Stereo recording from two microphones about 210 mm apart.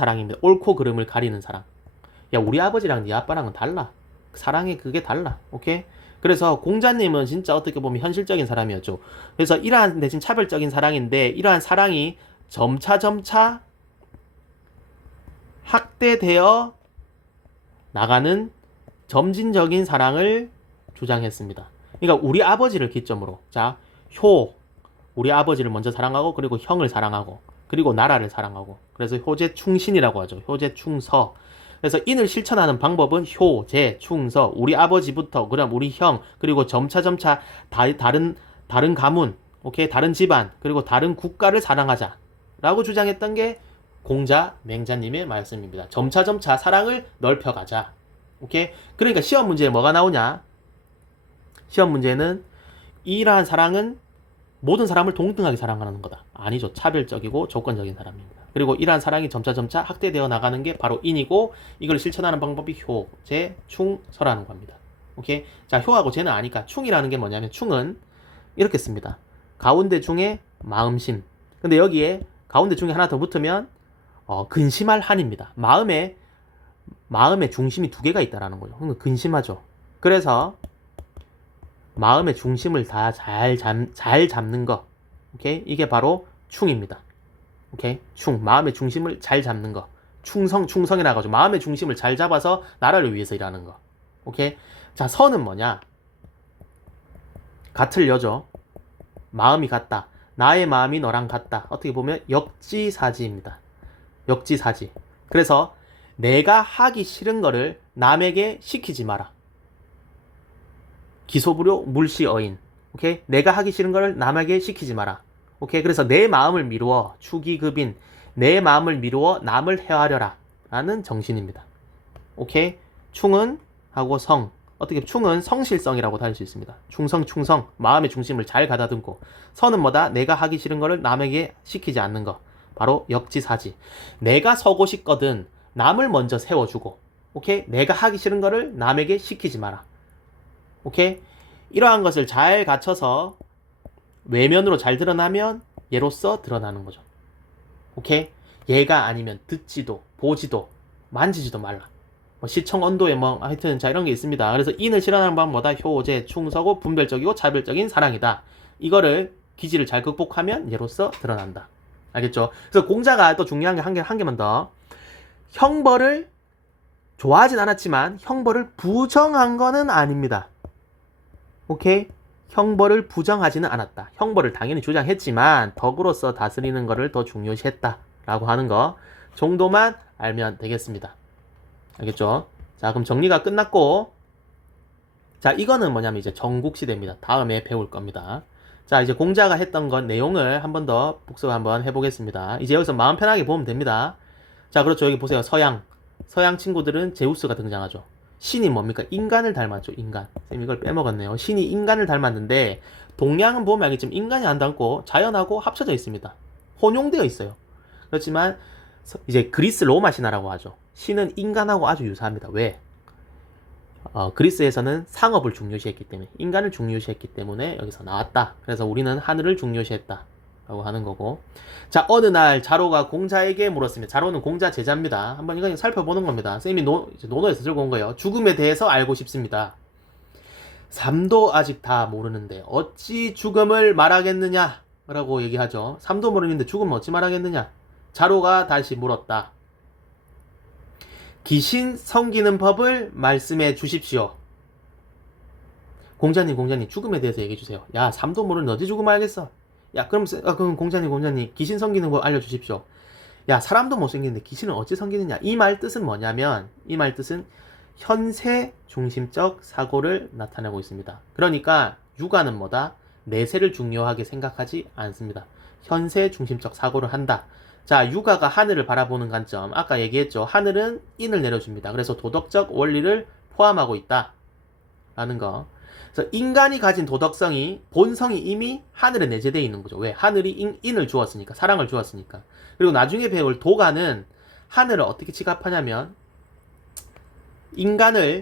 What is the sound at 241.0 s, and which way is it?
Speech, 20° left (ahead or behind).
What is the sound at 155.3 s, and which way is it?
Speech, 25° left (ahead or behind).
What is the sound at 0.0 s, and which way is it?
Speech, 25° left (ahead or behind).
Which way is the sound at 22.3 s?
20° left (ahead or behind).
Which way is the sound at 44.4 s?
25° left (ahead or behind).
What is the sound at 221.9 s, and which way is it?
Speech, 20° left (ahead or behind).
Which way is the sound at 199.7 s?
20° left (ahead or behind).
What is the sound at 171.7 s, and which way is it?
Speech, 15° left (ahead or behind).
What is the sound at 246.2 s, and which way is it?
Speech, 20° left (ahead or behind).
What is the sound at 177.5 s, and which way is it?
Speech, 15° left (ahead or behind).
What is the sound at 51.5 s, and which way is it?
Speech, 15° left (ahead or behind).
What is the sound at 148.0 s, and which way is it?
Speech, 20° left (ahead or behind).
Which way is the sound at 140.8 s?
20° left (ahead or behind).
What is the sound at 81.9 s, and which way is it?
Speech, 20° left (ahead or behind).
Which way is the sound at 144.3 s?
25° left (ahead or behind).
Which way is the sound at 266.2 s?
20° left (ahead or behind).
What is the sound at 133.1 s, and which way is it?
Speech, 20° left (ahead or behind).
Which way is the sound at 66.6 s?
25° left (ahead or behind).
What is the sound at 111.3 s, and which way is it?
Speech, 20° left (ahead or behind).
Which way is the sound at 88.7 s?
15° left (ahead or behind).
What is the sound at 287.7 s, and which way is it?
Speech, 20° left (ahead or behind).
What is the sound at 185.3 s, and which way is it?
Speech, 20° left (ahead or behind).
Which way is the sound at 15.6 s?
25° left (ahead or behind).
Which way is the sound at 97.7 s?
20° left (ahead or behind).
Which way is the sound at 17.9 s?
25° left (ahead or behind).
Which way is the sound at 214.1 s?
20° left (ahead or behind).